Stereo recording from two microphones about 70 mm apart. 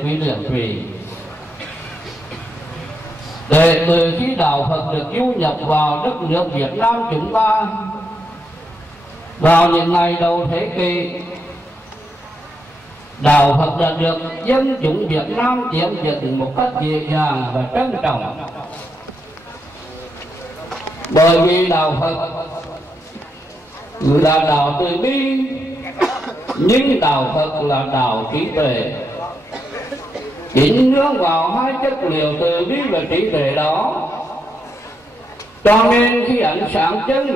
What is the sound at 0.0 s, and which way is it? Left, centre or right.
A man's voice, left.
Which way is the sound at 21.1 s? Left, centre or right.
Left.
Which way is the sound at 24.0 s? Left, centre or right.
Left.